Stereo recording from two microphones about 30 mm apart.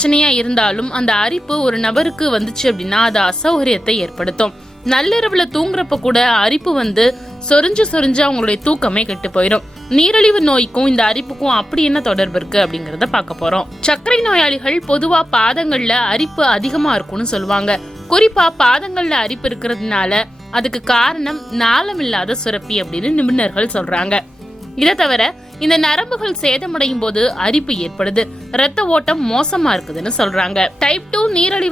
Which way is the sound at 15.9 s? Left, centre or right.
Left.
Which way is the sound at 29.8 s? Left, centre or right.
Centre.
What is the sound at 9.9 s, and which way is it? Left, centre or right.
Speech, left.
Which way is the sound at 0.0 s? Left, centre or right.
Left.